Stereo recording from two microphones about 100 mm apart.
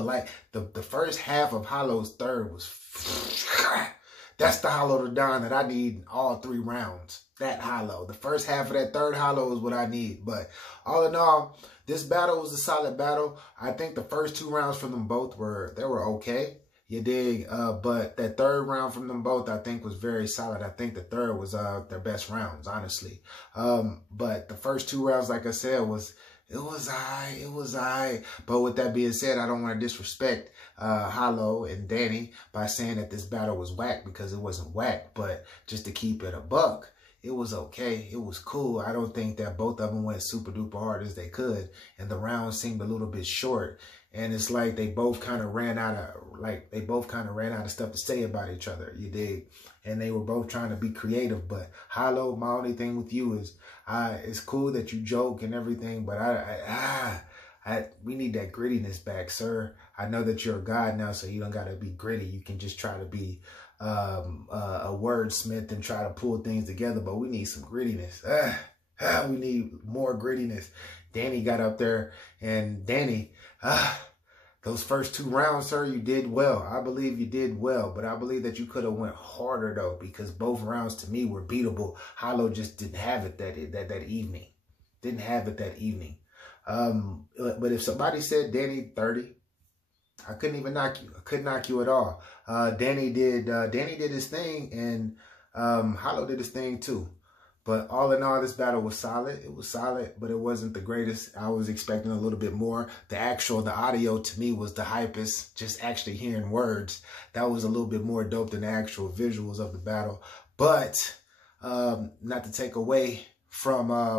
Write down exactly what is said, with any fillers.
Like the, the first half of Hollow's third was, that's the Hollow Da Don that I need in all three rounds. That Hollow. The first half of that third Hollow is what I need. But all in all, this battle was a solid battle. I think the first two rounds from them both were, they were okay. You dig? Uh, but that third round from them both, I think, was very solid. I think the third was uh, their best rounds, honestly. Um, but the first two rounds, like I said, was... It was I, it was I. But with that being said, I don't want to disrespect uh, Hollow and Danny by saying that this battle was whack, because it wasn't whack. But just to keep it a buck, it was okay. It was cool. I don't think that both of them went super duper hard as they could. And the rounds seemed a little bit short. And it's like they both kind of ran out of, like, they both kind of ran out of stuff to say about each other, you dig? And they were both trying to be creative. But Hollow, my only thing with you is, uh, it's cool that you joke and everything, but I, I, ah, I, we need that grittiness back, sir. I know that you're a god now, so you don't got to be gritty. You can just try to be um, uh, a wordsmith and try to pull things together, but we need some grittiness. Ah, ah, we need more grittiness. Danny got up there, and Danny, ah, those first two rounds, sir, you did well. I believe you did well, but I believe that you could have went harder, though, because both rounds, to me, were beatable. Hollow just didn't have it that, that, that evening. Didn't have it that evening. Um, but if somebody said Danny thirty, I couldn't even knock you. I couldn't knock you at all. Uh, Danny did uh, Danny did his thing, and um, Hollow did his thing, too. But all in all, this battle was solid. It was solid, but it wasn't the greatest. I was expecting a little bit more. The actual, the audio to me was the hypest. Just actually hearing words, that was a little bit more dope than the actual visuals of the battle. But um, not to take away from uh,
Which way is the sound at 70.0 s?
15° left (ahead or behind).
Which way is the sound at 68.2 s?
15° left (ahead or behind).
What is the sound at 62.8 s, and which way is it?
Speech, 20° left (ahead or behind).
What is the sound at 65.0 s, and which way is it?
Speech, 25° left (ahead or behind).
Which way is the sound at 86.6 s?
15° left (ahead or behind).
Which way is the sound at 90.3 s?
20° left (ahead or behind).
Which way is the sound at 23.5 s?
10° left (ahead or behind).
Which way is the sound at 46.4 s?
15° left (ahead or behind).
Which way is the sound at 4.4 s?
15° left (ahead or behind).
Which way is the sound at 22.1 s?
15° left (ahead or behind).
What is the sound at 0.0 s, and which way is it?
Speech, 20° left (ahead or behind).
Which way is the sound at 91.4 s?
20° left (ahead or behind).